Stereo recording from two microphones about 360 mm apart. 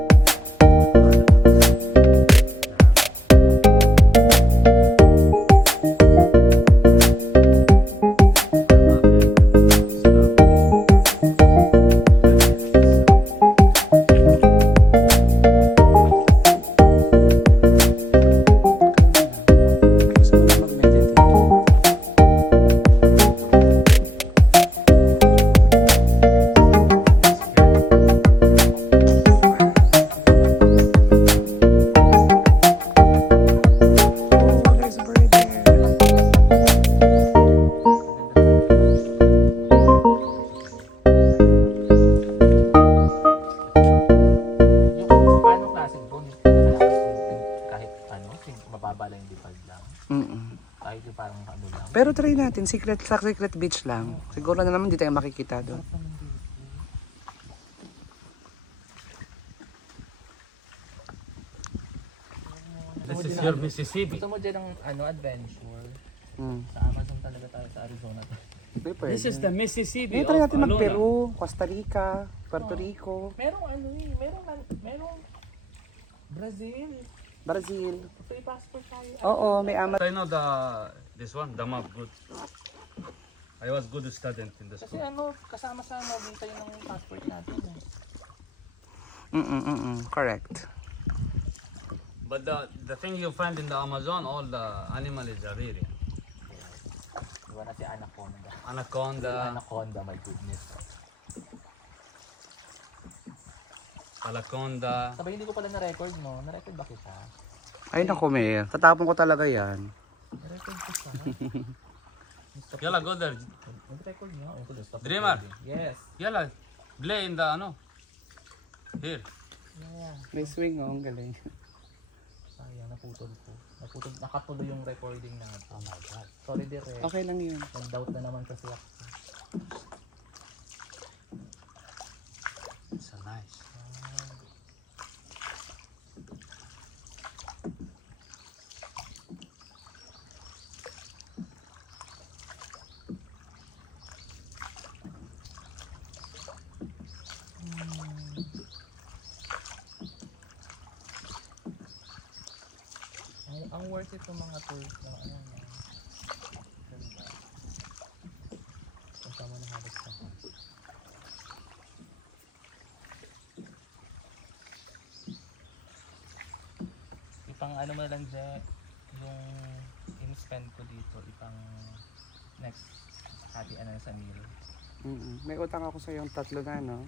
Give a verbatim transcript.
Pero try natin, secret sa secret beach lang. Siguro na naman hindi tayo makikita doon. This is your Mississippi. Gusto mo dyan ng ano, adventure? Hmm. Sa Amazon talaga tayo sa Arizona. This is the Mississippi. Try natin mag-Peru, Costa Rica, Puerto Rico. Merong ano eh, merong, merong Brazil. Brazil. Free passport tayo. Oo, may Amazon. I know the this one, the map good. I was good student in the school. Kasi ano, kasama sa mobile tayo ng passport natin. Eh. Mm mm mm, correct. But the the thing you find in the Amazon, all the animal is a rare. Iwan na si anaconda. Anaconda. Anaconda, my goodness. Anaconda. Sabay hindi ko pala na-record, no? Na-record ba kita? Ay naku, May. Tatapon ko talaga yan. Na-record ko siya. Yala, go there. Nag-record niya. Dreamer. Yes. Yala, play in the ano. Here. Yeah. May swing, oh. Ang galing. Sayang, naputol ko. Naputol, nakatuloy yung recording na. Oh my God. Sorry, direct. Okay lang yun. Nag-doubt na naman kasi ako. So nice. Ang worth ito mga tours na ano na ganda. Kung tama na halos ka. Ipang ano mo lang dyan, yung in-spend ko dito, ipang next happy ano sa meal. Mm -hmm. May utang ako sa yung tatlo na, no?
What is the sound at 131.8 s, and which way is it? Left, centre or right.
Trickle, centre.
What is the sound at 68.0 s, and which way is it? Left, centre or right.
Speech, right.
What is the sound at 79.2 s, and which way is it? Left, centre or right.
A man's voice, centre.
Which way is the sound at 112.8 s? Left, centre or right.
Centre.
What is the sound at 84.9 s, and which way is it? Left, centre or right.
Speech, centre.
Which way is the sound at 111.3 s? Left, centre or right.
Centre.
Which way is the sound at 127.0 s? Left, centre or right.
Centre.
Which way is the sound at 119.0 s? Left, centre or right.
Centre.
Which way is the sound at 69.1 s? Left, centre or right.
Left.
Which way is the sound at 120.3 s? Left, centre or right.
Right.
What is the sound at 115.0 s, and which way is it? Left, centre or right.
Speech, centre.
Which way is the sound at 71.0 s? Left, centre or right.
Centre.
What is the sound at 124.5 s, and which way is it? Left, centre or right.
Speech, right.